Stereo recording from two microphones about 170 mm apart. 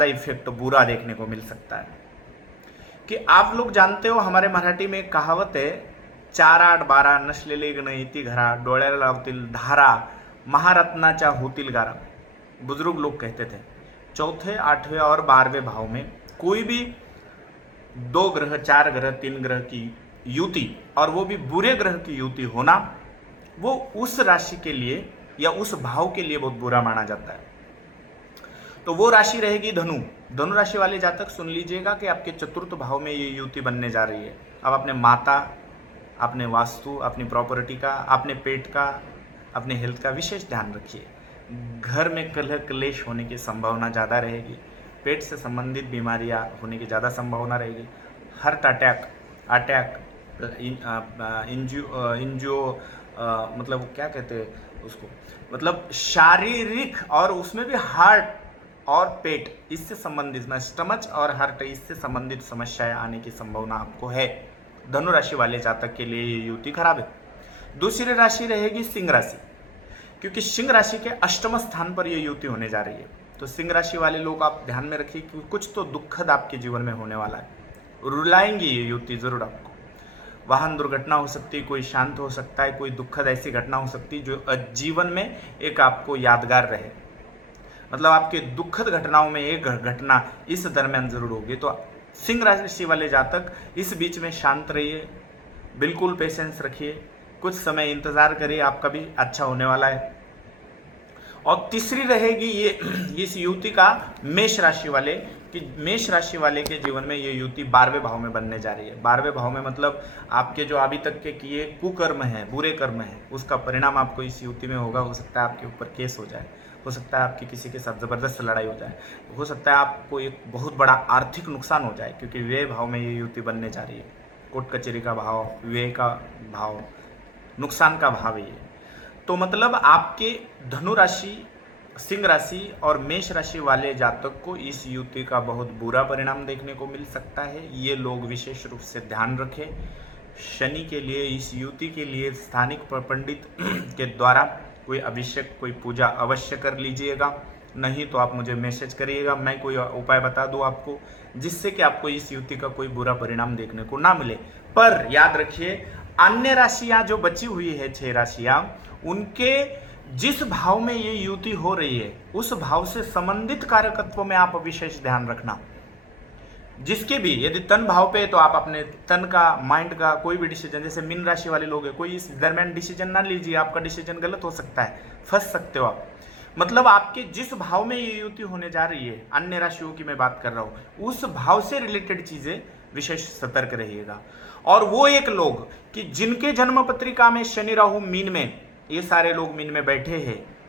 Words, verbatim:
Effect बुरा देखने को मिल सकता है कि आप लोग जानते हो, हमारे मराठी में एक कहावत है, चार आठ बारा नसलेले गण येती घरा, डोळ्याला लावतील धारा, महारत्नाच्या होतील गारा। बुजुर्ग लोग कहते थे चौथे आठवें और बारहवें भाव में कोई भी दो ग्रह, चार ग्रह, तीन ग्रह की युति और वो भी बुरे ग्रह की युति होना, वो उस राशि के लिए या उस भाव के लिए बहुत बुरा माना जाता है। तो वो राशि रहेगी धनु। धनु राशि वाले जातक सुन लीजिएगा कि आपके चतुर्थ भाव में ये युति बनने जा रही है। अब अपने माता, अपने वास्तु, अपनी प्रॉपर्टी का, अपने पेट का, अपने हेल्थ का विशेष ध्यान रखिए। घर में कलह क्लेश होने की संभावना ज़्यादा रहेगी। पेट से संबंधित बीमारियां होने की ज़्यादा संभावना रहेगी। हार्ट अटैक अटैक इंजियो इंजियो मतलब क्या कहते हैं उसको, मतलब शारीरिक और उसमें भी हार्ट और पेट, इससे संबंधित ना स्टमच और हार्ट, इससे संबंधित समस्याएं आने की संभावना आपको है। धनु राशि वाले जातक के लिए ये युति खराब है। दूसरी राशि रहेगी सिंह राशि, क्योंकि सिंह राशि के अष्टम स्थान पर ये युति होने जा रही है। तो सिंह राशि वाले लोग आप ध्यान में रखिए कि कुछ तो दुखद आपके जीवन में होने वाला है। रुलाएंगी ये युति जरूर आपको। वाहन दुर्घटना हो सकती है, कोई शांत हो सकता है, कोई दुखद ऐसी घटना हो सकती है जो जीवन में एक आपको यादगार रहे। मतलब आपके दुखद घटनाओं में एक घटना इस दरमियान जरूर होगी। तो सिंह राशि वाले जातक इस बीच में शांत रहिए, बिल्कुल पेशेंस रखिए, कुछ समय इंतजार करिए, आपका भी अच्छा होने वाला है। और तीसरी रहेगी ये इस युति का मेष राशि वाले कि मेष राशि वाले के जीवन में ये युति बारहवें भाव में बनने जा रही है। बारहवें भाव में मतलब आपके जो अभी तक के किए कुकर्म है, बुरे कर्म है, उसका परिणाम आपको इस युति में होगा। हो सकता है आपके ऊपर केस हो जाए, हो सकता है आपकी किसी के साथ ज़बरदस्त लड़ाई हो जाए, हो सकता है आपको एक बहुत बड़ा आर्थिक नुकसान हो जाए, क्योंकि व्यय भाव में ये युति बनने जा रही है। कोर्ट कचहरी का भाव, व्यय का भाव, नुकसान का भाव है ये। तो मतलब आपके धनु राशि, सिंह राशि और मेष राशि वाले जातक को इस युति का बहुत बुरा परिणाम देखने को मिल सकता है। ये लोग विशेष रूप से ध्यान रखें। शनि के लिए, इस युति के लिए स्थानिक पंडित के द्वारा कोई अभिषेक, कोई पूजा अवश्य कर लीजिएगा। नहीं तो आप मुझे मैसेज करिएगा, मैं कोई उपाय बता दूं आपको जिससे कि आपको इस युति का कोई बुरा परिणाम देखने को ना मिले। पर याद रखिए, अन्य राशियां जो बची हुई है, छह राशियां, उनके जिस भाव में ये युति हो रही है उस भाव से संबंधित कारकत्वों में आप विशेष ध्यान रखना। जिसके भी, यदि तन भाव पे तो आप अपने तन का, माइंड का कोई भी डिसीजन, जैसे मीन राशि वाले लोग हैं, कोई इस दरमियान डिसीजन ना लीजिए, आपका डिसीजन गलत हो सकता है, फंस सकते हो आप। मतलब आपके जिस भाव में ये युति होने जा रही है, अन्य राशियों की मैं बात कर रहा हूँ, उस भाव से रिलेटेड चीजें विशेष सतर्क रहिएगा। और वो एक लोग कि जिनके जन्म पत्रिका में शनि राहु मीन में, ये सारे लोग मीन में बैठे हैं,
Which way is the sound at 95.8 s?
10° left (ahead or behind).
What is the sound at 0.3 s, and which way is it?
A man's voice, 10° left (ahead or behind).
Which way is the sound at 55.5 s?
10° left (ahead or behind).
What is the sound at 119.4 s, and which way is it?
A man's voice, 10° left (ahead or behind).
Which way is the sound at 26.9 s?
30° left (ahead or behind).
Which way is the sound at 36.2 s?
10° left (ahead or behind).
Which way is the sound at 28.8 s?
10° left (ahead or behind).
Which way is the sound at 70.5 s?
10° left (ahead or behind).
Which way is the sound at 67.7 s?
10° left (ahead or behind).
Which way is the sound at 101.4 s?
10° left (ahead or behind).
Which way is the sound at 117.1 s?
10° left (ahead or behind).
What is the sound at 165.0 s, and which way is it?
A man's voice, 10° left (ahead or behind).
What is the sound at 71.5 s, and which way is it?
A man's voice, 10° left (ahead or behind).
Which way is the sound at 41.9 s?
10° left (ahead or behind).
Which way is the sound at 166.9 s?
10° left (ahead or behind).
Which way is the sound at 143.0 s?
10° left (ahead or behind).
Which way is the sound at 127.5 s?
10° left (ahead or behind).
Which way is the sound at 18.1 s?
10° left (ahead or behind).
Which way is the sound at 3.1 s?
10° left (ahead or behind).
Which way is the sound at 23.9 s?
10° left (ahead or behind).